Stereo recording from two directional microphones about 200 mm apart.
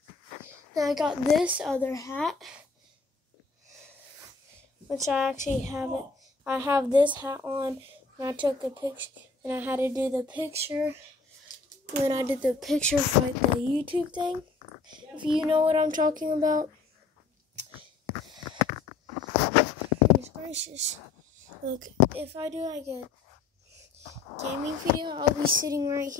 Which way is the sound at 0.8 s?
Centre (ahead or behind).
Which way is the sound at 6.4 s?
10° right (ahead or behind).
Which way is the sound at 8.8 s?
10° right (ahead or behind).